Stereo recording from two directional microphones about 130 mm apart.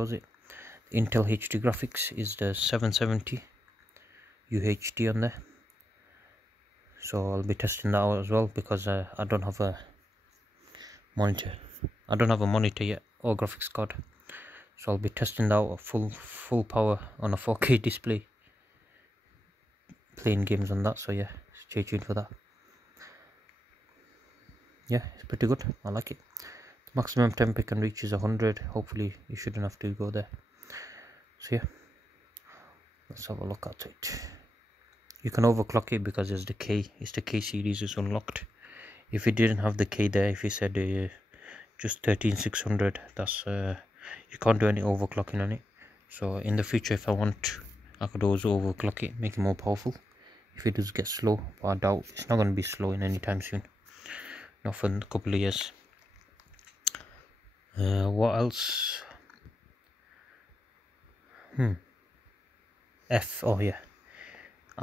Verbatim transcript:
Intel H D graphics is the seven seventy U H D on there, so I'll be testing that out as well, because uh, I don't have a monitor I don't have a monitor yet or graphics card, so I'll be testing that out at full full power on a four K display, playing games on that. So yeah, stay tuned for that. Yeah, it's pretty good, I like it. The maximum temp it can reach is one hundred. Hopefully you shouldn't have to go there. So yeah, let's have a look at it. You can overclock it because there's the K, it's the K series is unlocked. If it didn't have the K there, if you said uh, just thirteen six hundred, that's uh, you can't do any overclocking on it. So in the future, if I want, I could always overclock it, make it more powerful if it does get slow, but I doubt it's not going to be slow in any time soon, not for a couple of years. Uh, what else? Hmm. F. Oh yeah.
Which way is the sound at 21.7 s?
20° right (ahead or behind).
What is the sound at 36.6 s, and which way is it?
Speech, centre (ahead or behind).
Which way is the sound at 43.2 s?
10° right (ahead or behind).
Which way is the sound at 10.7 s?
30° right (ahead or behind).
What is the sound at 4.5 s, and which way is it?
Speech, 20° right (ahead or behind).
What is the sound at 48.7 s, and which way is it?
Speech, 10° right (ahead or behind).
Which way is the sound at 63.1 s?
10° right (ahead or behind).